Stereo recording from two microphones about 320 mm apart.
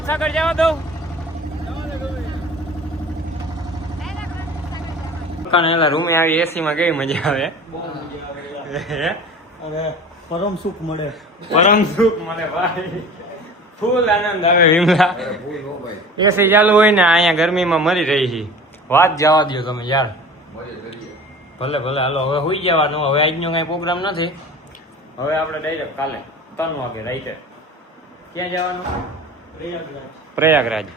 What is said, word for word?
સાગર જવા દો. એલા રૂમે આવી એસી માં ગઈ મજા આવે. અરે પરમ સુખ મળે, પરમ સુખ મળે ભાઈ. ફૂલ આનંદ આવે વિમલા. એસી ચાલુ હોય ને અહીંયા ગરમીમાં મરી રહી છે. વાત જવા દો તમે યાર. ભલે ભલે હાલો હવે સુઈ જવાનું. હવે આજનો કઈ પ્રોગ્રામ નથી. હવે આપણે ડાયરેક્ટ કાલે ત્રણ વાગે રાઈતે ક્યાં જવાનું? પ્રયાગરાજ. પ્રયાગરાજ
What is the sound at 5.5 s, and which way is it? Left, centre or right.
A man's voice, centre.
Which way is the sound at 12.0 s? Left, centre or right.
Centre.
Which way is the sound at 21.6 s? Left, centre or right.
Centre.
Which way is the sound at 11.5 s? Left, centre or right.
Left.